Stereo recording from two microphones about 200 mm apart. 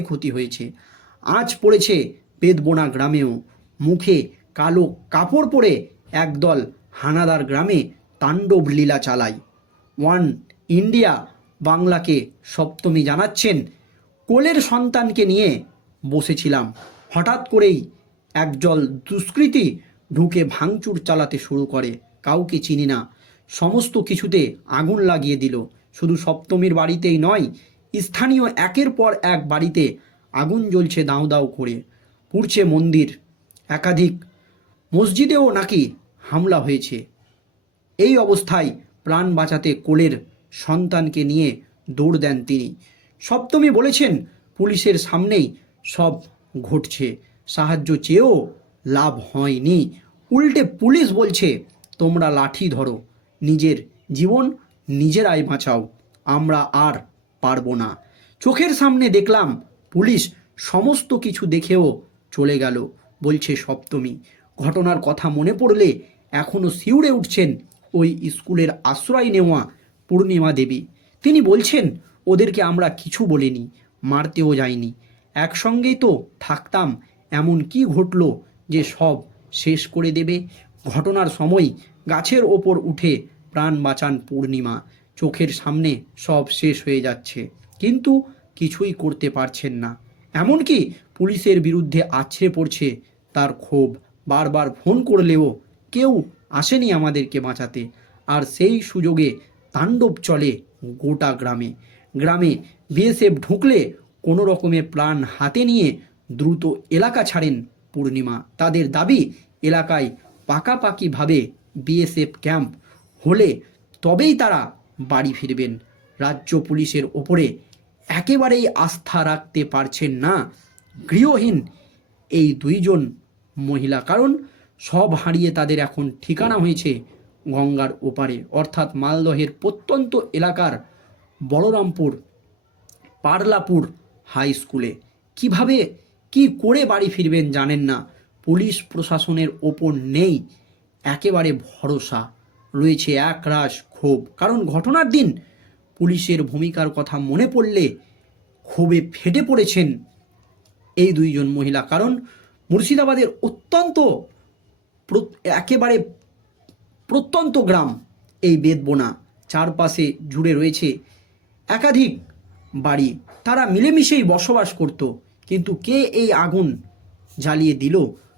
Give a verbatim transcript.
ক্ষতি হয়েছে। আঁচ পড়েছে বেদবোনা গ্রামেও। মুখে কালো কাপড় পরে একদল হানাদার গ্রামে তাণ্ডব লীলা চালায়। ওয়ান ইন্ডিয়া বাংলাকে সপ্তমী জানাচ্ছেন, কোলের সন্তানকে নিয়ে বসেছিলাম, হঠাৎ করেই একদল দুষ্কৃতী ঢুকে ভাঙচুর চালাতে শুরু করে। কাউকে চিনি না, সমস্ত কিছুতে আগুন লাগিয়ে দিল। শুধু সপ্তমীর বাড়িতেই নয়, স্থানীয় একের পর এক বাড়িতে আগুন জ্বলছে দাউ দাউ করে, পুড়ছে মন্দির। একাধিক মসজিদেও নাকি হামলা হয়েছে। এই অবস্থায় প্রাণ বাঁচাতে কোলের সন্তানকে নিয়ে দৌড় দেন তিনি। সপ্তমী বলেছেন, পুলিশের সামনেই সব ঘটছে, সাহায্য চেয়েও লাভ হয়নি। উল্টে পুলিশ বলছে, তোমরা লাঠি ধরো, নিজের জীবন নিজেরাই বাঁচাও, আমরা আর পারবো না। চোখের সামনে দেখলাম পুলিশ সমস্ত কিছু দেখেও চলে গেল, বলছে সপ্তমী। ঘটনার কথা মনে পড়লে এখনও শিউরে উঠছেন ওই স্কুলের আশ্রয় নেওয়া পূর্ণিমা দেবী। তিনি বলছেন, ওদেরকে আমরা কিছু বলিনি, মারতেও যাইনি, একসঙ্গেই তো থাকতাম। এমন কি ঘটল যে সব শেষ করে দেবে? ঘটনার সময় গাছের ওপর উঠে প্রাণ বাঁচান পূর্ণিমা। চোখের সামনে সব শেষ হয়ে যাচ্ছে, কিন্তু কিছুই করতে পারছেন না। এমনকি পুলিশের বিরুদ্ধে আছড়ে পড়ছে তার ক্ষোভ। বারবার ফোন করলেও কেউ আসেনি আমাদেরকে বাঁচাতে। আর সেই সুযোগে তাণ্ডব চলে গোটা গ্রামে। গ্রামে বিএসএফ ঢুকলে কোনো রকমে প্রাণ হাতে নিয়ে দ্রুত এলাকা ছাড়েন পূর্ণিমা। তাদের দাবি, এলাকায় পাকাপাকিভাবে বিএসএফ ক্যাম্প হলে তবেই তারা বাড়ি ফিরবেন। রাজ্য পুলিশের ওপরে একেবারেই আস্থা রাখতে পারছেন না গৃহহীন এই দুইজন মহিলা, কারণ সব হারিয়ে তাদের এখন ঠিকানা হয়েছে গঙ্গার ওপারে, অর্থাৎ মালদহের প্রত্যন্ত এলাকার বলরামপুর পারলাপুর হাই স্কুলে। কিভাবে কি করে বাড়ি ফিরবেন জানেন না। পুলিশ প্রশাসনের ওপর নেই একেবারে ভরসা, রয়েছে একরাশ ক্ষোভ। কারণ ঘটনার দিন পুলিশের ভূমিকার কথা মনে পড়লে ক্ষোভে ফেটে পড়েছেন এই দুইজন মহিলা। কারণ মুর্শিদাবাদের অত্যন্ত একেবারে প্রত্যন্ত গ্রাম এই বেদবোনা, চারপাশে জুড়ে রয়েছে একাধিক বাড়ি, তারা মিলেমিশেই বসবাস করত। কিন্তু কে এই আগুন জ্বালিয়ে দিল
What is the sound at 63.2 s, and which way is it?
Speech, 50° right (ahead or behind).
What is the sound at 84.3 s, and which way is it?
Speech, 50° right (ahead or behind).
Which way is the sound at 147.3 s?
55° right (ahead or behind).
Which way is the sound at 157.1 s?
55° right (ahead or behind).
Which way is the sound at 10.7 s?
55° right (ahead or behind).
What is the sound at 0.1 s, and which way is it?
Speech, 55° right (ahead or behind).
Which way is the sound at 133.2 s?
55° right (ahead or behind).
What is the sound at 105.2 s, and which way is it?
Speech, 55° right (ahead or behind).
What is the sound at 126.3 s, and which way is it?
Speech, 55° right (ahead or behind).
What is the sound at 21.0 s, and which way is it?
Speech, 55° right (ahead or behind).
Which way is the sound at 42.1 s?
55° right (ahead or behind).